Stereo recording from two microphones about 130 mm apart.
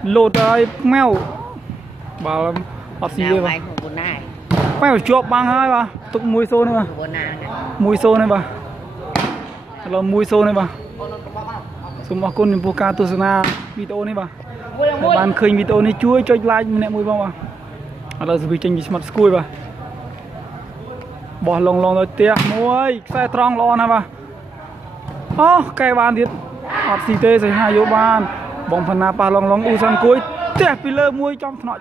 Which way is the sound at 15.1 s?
20° right (ahead or behind).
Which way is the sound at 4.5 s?
10° right (ahead or behind).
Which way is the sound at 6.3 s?
15° left (ahead or behind).